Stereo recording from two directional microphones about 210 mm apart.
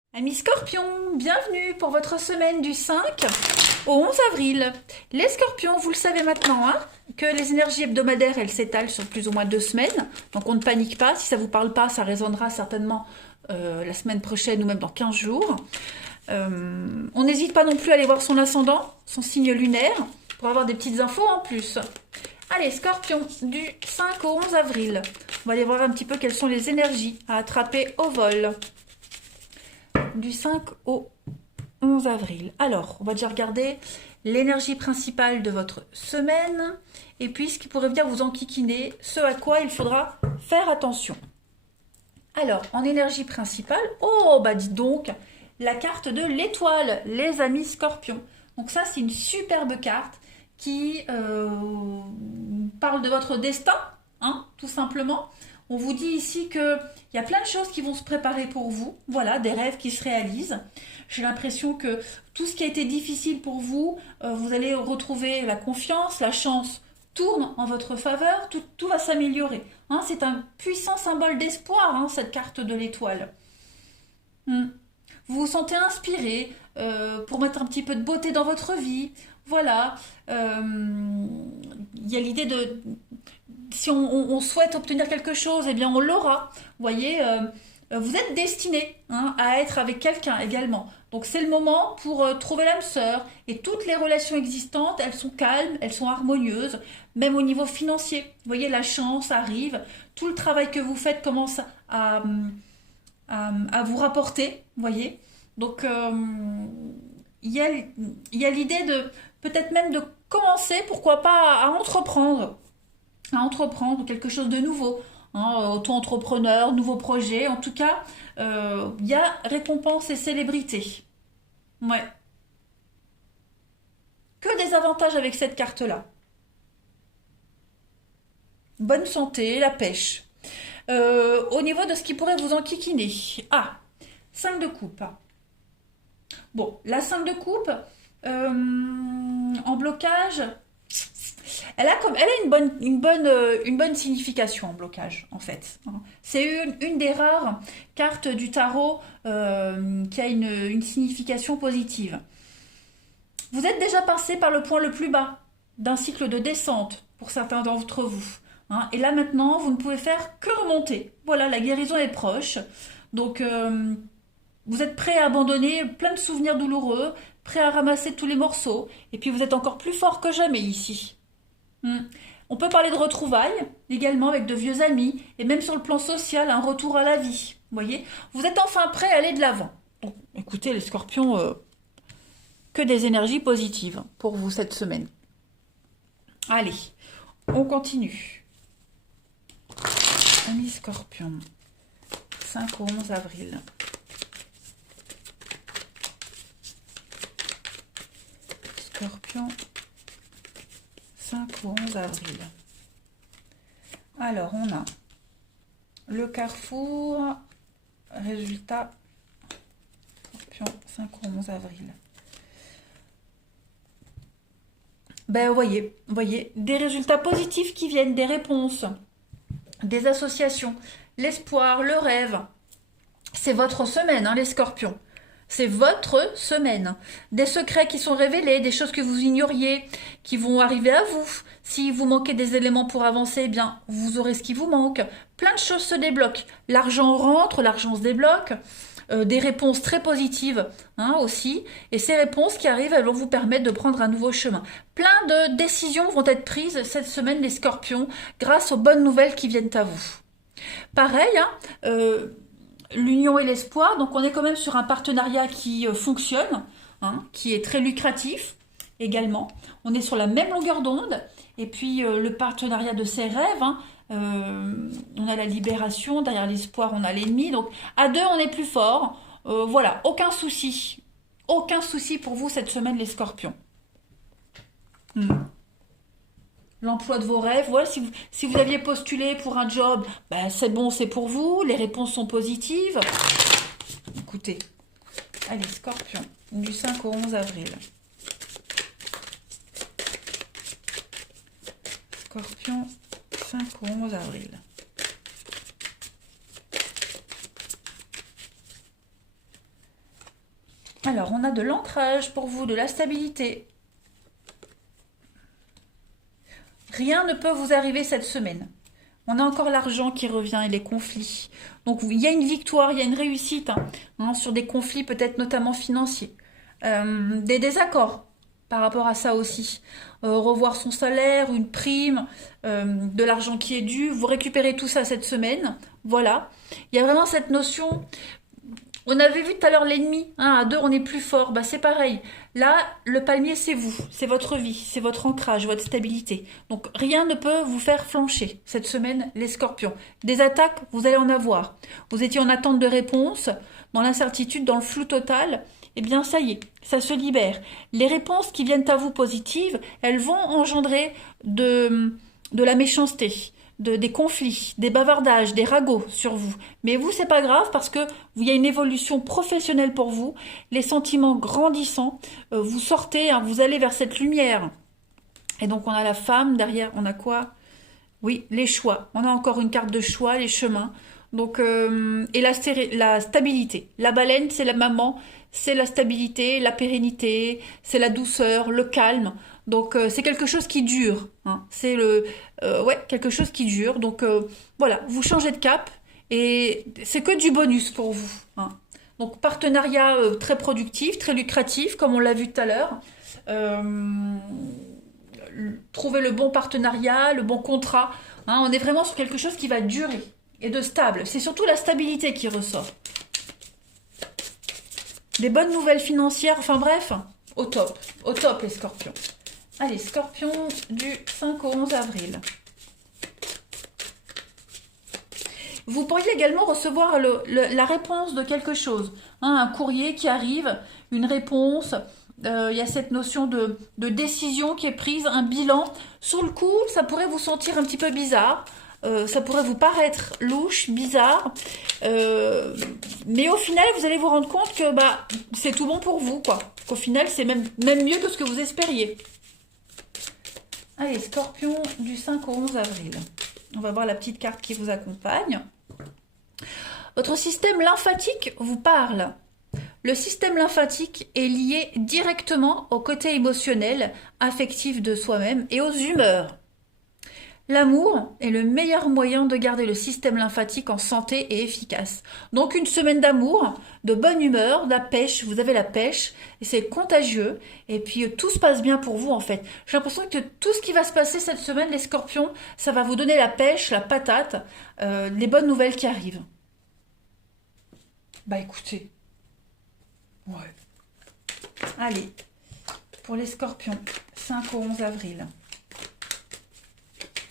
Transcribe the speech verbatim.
Amis Scorpions, bienvenue pour votre semaine du cinq au onze avril. Les Scorpions, vous le savez maintenant, hein, que les énergies hebdomadaires, elles s'étalent sur plus ou moins deux semaines. Donc on ne panique pas, si ça ne vous parle pas, ça résonnera certainement euh, la semaine prochaine ou même dans quinze jours. Euh, on n'hésite pas non plus à aller voir son ascendant, son signe lunaire, pour avoir des petites infos en plus. Allez, Scorpion, du cinq au onze avril. On va aller voir un petit peu quelles sont les énergies à attraper au vol. Du cinq au onze avril. Alors, on va déjà regarder l'énergie principale de votre semaine et puis ce qui pourrait venir vous enquiquiner, ce à quoi il faudra faire attention. Alors, en énergie principale, oh, bah dites donc, la carte de l'étoile, les amis Scorpions. Donc ça, c'est une superbe carte qui euh, parle de votre destin, hein, tout simplement. On vous dit ici qu'il y a plein de choses qui vont se préparer pour vous. Voilà, des rêves qui se réalisent. J'ai l'impression que tout ce qui a été difficile pour vous, euh, vous allez retrouver la confiance, la chance tourne en votre faveur, tout, tout va s'améliorer. Hein, c'est un puissant symbole d'espoir, hein, cette carte de l'étoile. Hmm. Vous vous sentez inspiré euh, pour mettre un petit peu de beauté dans votre vie. Voilà, euh, il y a l'idée de... Si on, on, on souhaite obtenir quelque chose, eh bien on l'aura. Vous voyez, euh, vous êtes destiné, hein, à être avec quelqu'un également. Donc c'est le moment pour euh, trouver l'âme sœur. Et toutes les relations existantes, elles sont calmes, elles sont harmonieuses, même au niveau financier. Vous voyez, la chance arrive. Tout le travail que vous faites commence à, à, à vous rapporter. Vous voyez, donc euh, il y a, il y a l'idée de peut-être même de commencer, pourquoi pas, à entreprendre. à entreprendre quelque chose de nouveau, hein, auto-entrepreneur, nouveau projet, en tout cas, euh, il y a récompense et célébrité. Ouais. Que des avantages avec cette carte-là. Bonne santé, la pêche. Euh, au niveau de ce qui pourrait vous enquiquiner. Ah, cinq de coupe. Bon, la cinq de coupe, euh, en blocage... Elle a, comme, elle a une, bonne, une, bonne, une bonne signification en blocage, en fait. C'est une, une des rares cartes du tarot euh, qui a une, une signification positive. Vous êtes déjà passé par le point le plus bas d'un cycle de descente pour certains d'entre vous. Hein, et là, maintenant, vous ne pouvez faire que remonter. Voilà, la guérison est proche. Donc, euh, vous êtes prêt à abandonner plein de souvenirs douloureux, prêt à ramasser tous les morceaux. Et puis, vous êtes encore plus fort que jamais ici. Hmm. On peut parler de retrouvailles, également avec de vieux amis, et même sur le plan social, un retour à la vie. Vous voyez, vous êtes enfin prêt à aller de l'avant. Donc, écoutez, les Scorpions, euh, que des énergies positives pour vous cette semaine. Allez, on continue. Amis Scorpions, cinq au onze avril. Scorpion. cinq au onze avril. Alors, on a le carrefour, résultat, Scorpion, cinq au onze avril. Ben, vous voyez, vous voyez, des résultats positifs qui viennent, des réponses, des associations, l'espoir, le rêve. C'est votre semaine, hein, les Scorpions. C'est votre semaine. Des secrets qui sont révélés, des choses que vous ignoriez, qui vont arriver à vous. Si vous manquez des éléments pour avancer, eh bien, vous aurez ce qui vous manque. Plein de choses se débloquent. L'argent rentre, l'argent se débloque. Euh, des réponses très positives, hein, aussi. Et ces réponses qui arrivent, elles vont vous permettre de prendre un nouveau chemin. Plein de décisions vont être prises cette semaine, les Scorpions, grâce aux bonnes nouvelles qui viennent à vous. Pareil, hein, euh, l'union et l'espoir. Donc on est quand même sur un partenariat qui euh, fonctionne, hein, qui est très lucratif également. On est sur la même longueur d'onde. Et puis euh, le partenariat de ses rêves, hein, euh, on a la libération, derrière l'espoir on a l'ennemi. Donc à deux on est plus fort. Euh, voilà, aucun souci. Aucun souci pour vous cette semaine les scorpions. Hmm. L'emploi de vos rêves, voilà, si vous, si vous aviez postulé pour un job, ben c'est bon, c'est pour vous, les réponses sont positives. Écoutez, allez, Scorpion, du cinq au onze avril. Scorpion, cinq au onze avril. Alors, on a de l'ancrage pour vous, de la stabilité. Rien ne peut vous arriver cette semaine. On a encore l'argent qui revient et les conflits. Donc, il y a une victoire, il y a une réussite hein, hein, sur des conflits peut-être notamment financiers. Euh, des désaccords par rapport à ça aussi. Euh, revoir son salaire, une prime, euh, de l'argent qui est dû. Vous récupérez tout ça cette semaine. Voilà. Il y a vraiment cette notion... On avait vu tout à l'heure l'ennemi, hein, à deux on est plus fort, bah c'est pareil. Là, le palmier c'est vous, c'est votre vie, c'est votre ancrage, votre stabilité. Donc rien ne peut vous faire flancher cette semaine les scorpions. Des attaques, vous allez en avoir. Vous étiez en attente de réponse, dans l'incertitude, dans le flou total, eh bien ça y est, ça se libère. Les réponses qui viennent à vous positives, elles vont engendrer de, de la méchanceté. De, des conflits, des bavardages, des ragots sur vous. Mais vous, c'est pas grave parce que il y a une évolution professionnelle pour vous, les sentiments grandissants, euh, vous sortez, hein, vous allez vers cette lumière. Et donc, on a la femme, derrière, on a quoi? Oui, les choix. On a encore une carte de choix, les chemins. Donc, euh, et la, la stabilité. La baleine, c'est la maman, c'est la stabilité, la pérennité, c'est la douceur, le calme. Donc, euh, c'est quelque chose qui dure. Hein. C'est le, euh, ouais, quelque chose qui dure. Donc, euh, voilà, vous changez de cap et c'est que du bonus pour vous. Hein. Donc, partenariat euh, très productif, très lucratif, comme on l'a vu tout à l'heure. Euh, trouver le bon partenariat, le bon contrat. Hein. On est vraiment sur quelque chose qui va durer et de stable. C'est surtout la stabilité qui ressort. Des bonnes nouvelles financières. Enfin bref, au top. Au top, les scorpions. Allez, Scorpion du cinq au onze avril. Vous pourriez également recevoir le, le, la réponse de quelque chose. Hein, un courrier qui arrive, une réponse. Euh, il y a cette notion de, de décision qui est prise, un bilan. Sous le coup, ça pourrait vous sentir un petit peu bizarre. Euh, ça pourrait vous paraître louche, bizarre. Euh, mais au final, vous allez vous rendre compte que bah, c'est tout bon pour vous, quoi. Qu'au final, c'est même, même mieux que ce que vous espériez. Allez, Scorpion du cinq au onze avril. On va voir la petite carte qui vous accompagne. Votre système lymphatique vous parle. Le système lymphatique est lié directement au côté émotionnel, affectif de soi-même et aux humeurs. L'amour est le meilleur moyen de garder le système lymphatique en santé et efficace. Donc une semaine d'amour, de bonne humeur, de la pêche, vous avez la pêche, et c'est contagieux, et puis tout se passe bien pour vous en fait. J'ai l'impression que tout ce qui va se passer cette semaine, les scorpions, ça va vous donner la pêche, la patate, euh, les bonnes nouvelles qui arrivent. Bah écoutez, ouais. Allez, pour les scorpions, cinq au onze avril.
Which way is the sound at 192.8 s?
40° right (ahead or behind).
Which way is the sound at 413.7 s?
35° right (ahead or behind).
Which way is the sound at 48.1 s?
35° right (ahead or behind).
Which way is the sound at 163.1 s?
40° right (ahead or behind).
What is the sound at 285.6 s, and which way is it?
Speech, 35° right (ahead or behind).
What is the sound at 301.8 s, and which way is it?
Speech, 50° right (ahead or behind).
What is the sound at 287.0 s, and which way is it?
Speech, 45° right (ahead or behind).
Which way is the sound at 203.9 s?
50° right (ahead or behind).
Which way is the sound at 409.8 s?
45° right (ahead or behind).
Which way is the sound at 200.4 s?
35° right (ahead or behind).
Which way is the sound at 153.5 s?
40° right (ahead or behind).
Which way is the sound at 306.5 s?
50° right (ahead or behind).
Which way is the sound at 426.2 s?
35° right (ahead or behind).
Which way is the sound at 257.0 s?
45° right (ahead or behind).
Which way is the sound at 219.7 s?
55° right (ahead or behind).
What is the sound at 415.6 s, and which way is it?
A woman's voice, 40° right (ahead or behind).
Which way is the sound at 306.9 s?
50° right (ahead or behind).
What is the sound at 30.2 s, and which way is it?
A woman's voice, 45° right (ahead or behind).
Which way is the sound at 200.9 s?
35° right (ahead or behind).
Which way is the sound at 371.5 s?
40° right (ahead or behind).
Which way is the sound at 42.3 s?
45° right (ahead or behind).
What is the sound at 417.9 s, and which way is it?
Speech, 25° right (ahead or behind).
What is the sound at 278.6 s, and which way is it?
Speech, 40° right (ahead or behind).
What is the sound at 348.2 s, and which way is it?
Speech, 30° right (ahead or behind).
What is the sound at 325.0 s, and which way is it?
A woman's voice, 45° right (ahead or behind).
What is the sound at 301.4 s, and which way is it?
Speech, 55° right (ahead or behind).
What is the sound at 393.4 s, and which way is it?
A woman's voice, 35° right (ahead or behind).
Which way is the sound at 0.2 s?
35° right (ahead or behind).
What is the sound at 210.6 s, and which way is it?
A woman's voice, 45° right (ahead or behind).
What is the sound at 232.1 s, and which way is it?
Speech, 55° right (ahead or behind).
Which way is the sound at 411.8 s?
40° right (ahead or behind).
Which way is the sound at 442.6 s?
35° right (ahead or behind).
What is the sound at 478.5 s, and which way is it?
Speech, 45° right (ahead or behind).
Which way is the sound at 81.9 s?
30° right (ahead or behind).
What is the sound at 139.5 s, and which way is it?
A woman's voice, 40° right (ahead or behind).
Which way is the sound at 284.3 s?
45° right (ahead or behind).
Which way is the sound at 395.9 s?
50° right (ahead or behind).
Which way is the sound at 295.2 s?
30° right (ahead or behind).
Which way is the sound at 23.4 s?
45° right (ahead or behind).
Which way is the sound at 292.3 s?
45° right (ahead or behind).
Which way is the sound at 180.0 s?
30° right (ahead or behind).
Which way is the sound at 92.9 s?
40° right (ahead or behind).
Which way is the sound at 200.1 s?
35° right (ahead or behind).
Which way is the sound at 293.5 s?
40° right (ahead or behind).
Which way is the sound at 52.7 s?
40° right (ahead or behind).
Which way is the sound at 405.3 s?
40° right (ahead or behind).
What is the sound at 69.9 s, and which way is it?
A woman's voice, 30° right (ahead or behind).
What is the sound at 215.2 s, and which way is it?
Speech, 45° right (ahead or behind).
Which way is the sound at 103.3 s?
45° right (ahead or behind).